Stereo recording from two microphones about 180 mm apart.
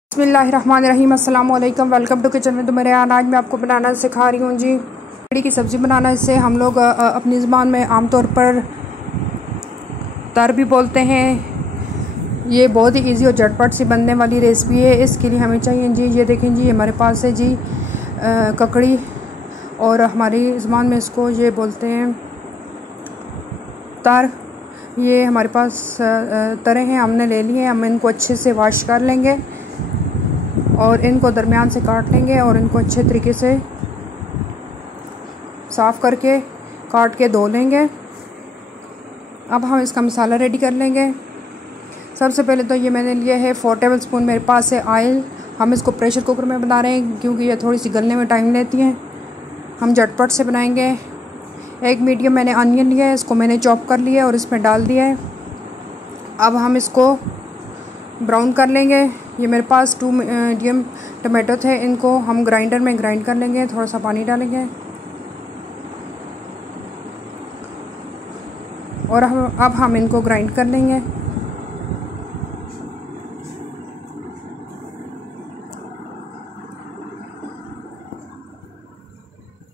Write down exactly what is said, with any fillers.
बिस्मिल्लाहिर्रहमानिर्रहीम, अस्सलाम वालेकुम, वेलकम टू किचन में मेरे यहाँ। आज मैं आपको बनाना सिखा रही हूँ जी भिंडी की सब्ज़ी बनाना। इससे हम लोग अपनी ज़बान में आमतौर पर तर भी बोलते हैं। ये बहुत ही इजी और झटपट सी बनने वाली रेसिपी है। इसके लिए हमें चाहिए जी, ये देखें जी, हमारे पास है जी आ, ककड़ी, और हमारी ज़बान में इसको ये बोलते हैं तर। ये हमारे पास तरे हैं, हमने ले लिए हैं। हम इनको अच्छे से वॉश कर लेंगे और इनको दरमियान से काट लेंगे और इनको अच्छे तरीके से साफ़ करके काट के धो लेंगे। अब हम इसका मसाला रेडी कर लेंगे। सबसे पहले तो ये मैंने लिया है फोर टेबल स्पून मेरे पास है ऑयल। हम इसको प्रेशर कुकर में बना रहे हैं क्योंकि ये थोड़ी सी गलने में टाइम लेती हैं। हम झटपट से बनाएंगे। एक मीडियम मैंने अनियन लिया है, इसको मैंने चॉप कर लिया और इसमें डाल दिया है। अब हम इसको ब्राउन कर लेंगे। ये मेरे पास टू मीडियम टमाटो थे, इनको हम ग्राइंडर में ग्राइंड कर लेंगे। थोड़ा सा पानी डालेंगे और हम अब हम इनको ग्राइंड कर लेंगे।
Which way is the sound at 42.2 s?
15° right (ahead or behind).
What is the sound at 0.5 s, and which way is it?
A woman's voice, 10° right (ahead or behind).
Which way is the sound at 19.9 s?
15° right (ahead or behind).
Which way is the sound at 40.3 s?
5° left (ahead or behind).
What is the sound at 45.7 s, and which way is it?
Speech, centre (ahead or behind).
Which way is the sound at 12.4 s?
25° right (ahead or behind).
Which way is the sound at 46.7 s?
25° right (ahead or behind).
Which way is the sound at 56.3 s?
15° right (ahead or behind).